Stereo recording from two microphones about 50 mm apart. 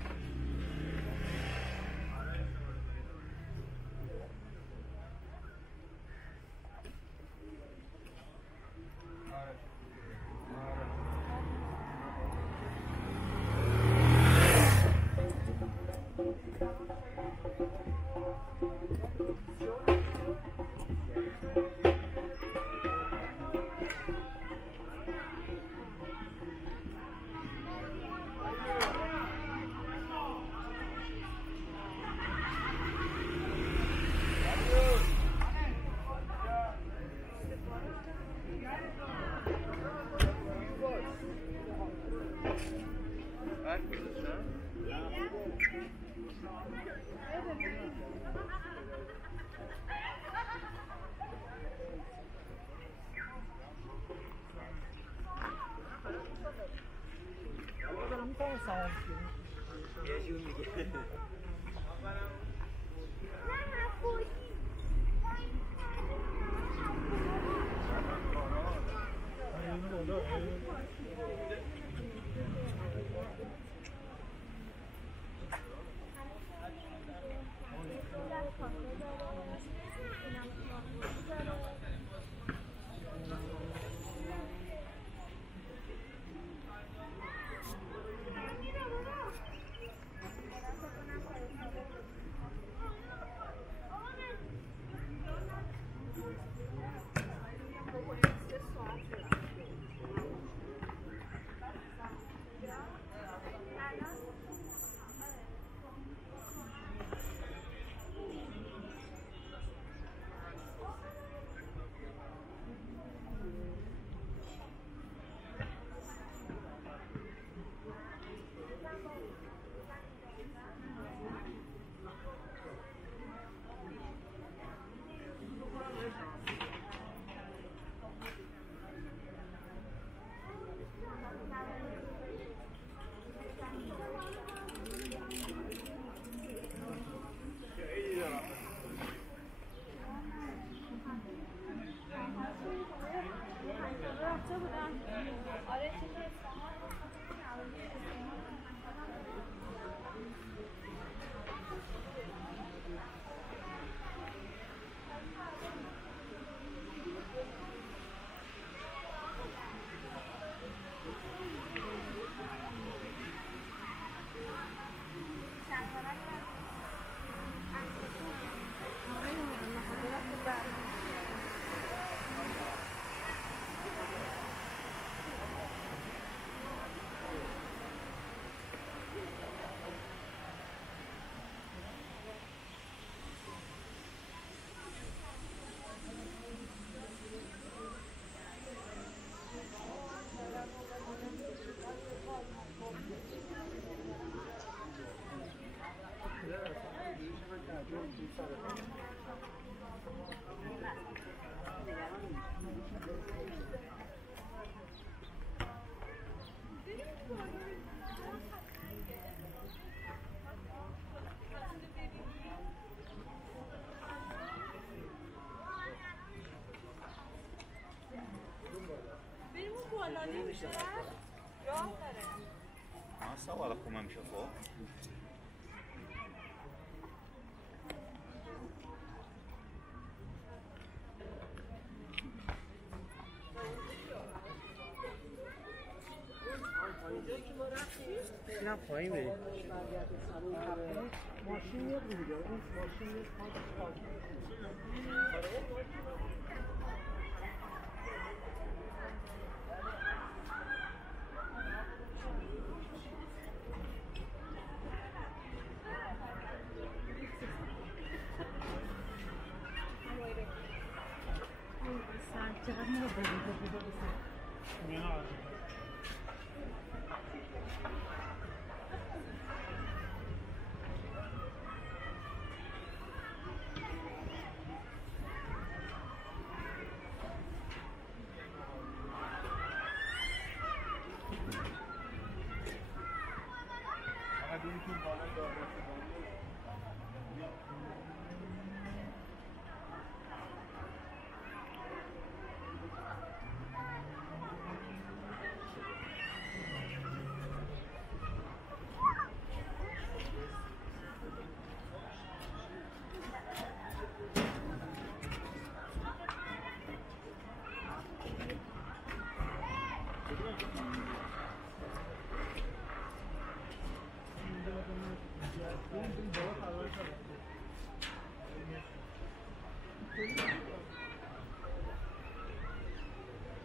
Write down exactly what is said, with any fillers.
بریم اون بالا نمیشه راه داره ماسا والا خومه میشه خب اینم پایین بریم ماشین یه بوده اون ماشین یه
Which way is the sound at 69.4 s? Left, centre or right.
Centre.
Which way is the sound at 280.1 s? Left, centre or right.
Left.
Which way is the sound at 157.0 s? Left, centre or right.
Centre.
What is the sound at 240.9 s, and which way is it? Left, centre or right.
Speech, centre.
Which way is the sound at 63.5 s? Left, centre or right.
Right.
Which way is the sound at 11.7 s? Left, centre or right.
Centre.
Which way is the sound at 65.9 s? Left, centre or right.
Right.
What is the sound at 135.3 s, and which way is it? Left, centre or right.
Ratchet, right.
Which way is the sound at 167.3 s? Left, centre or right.
Centre.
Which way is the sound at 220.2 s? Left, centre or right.
Centre.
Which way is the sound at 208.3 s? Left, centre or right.
Centre.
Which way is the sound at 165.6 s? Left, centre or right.
Centre.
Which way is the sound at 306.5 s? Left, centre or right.
Centre.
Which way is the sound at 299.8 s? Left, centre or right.
Centre.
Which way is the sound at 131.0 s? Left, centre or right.
Centre.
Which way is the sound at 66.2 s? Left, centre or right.
Right.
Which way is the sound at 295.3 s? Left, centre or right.
Centre.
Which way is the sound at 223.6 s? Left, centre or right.
Centre.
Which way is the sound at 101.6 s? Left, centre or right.
Centre.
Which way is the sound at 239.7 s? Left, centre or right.
Centre.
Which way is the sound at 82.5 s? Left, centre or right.
Right.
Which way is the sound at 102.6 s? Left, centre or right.
Centre.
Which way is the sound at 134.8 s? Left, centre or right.
Centre.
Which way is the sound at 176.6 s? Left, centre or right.
Centre.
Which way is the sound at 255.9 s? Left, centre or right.
Centre.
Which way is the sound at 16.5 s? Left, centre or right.
Centre.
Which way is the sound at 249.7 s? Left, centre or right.
Centre.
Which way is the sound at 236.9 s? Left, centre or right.
Centre.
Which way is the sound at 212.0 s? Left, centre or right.
Right.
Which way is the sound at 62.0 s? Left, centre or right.
Centre.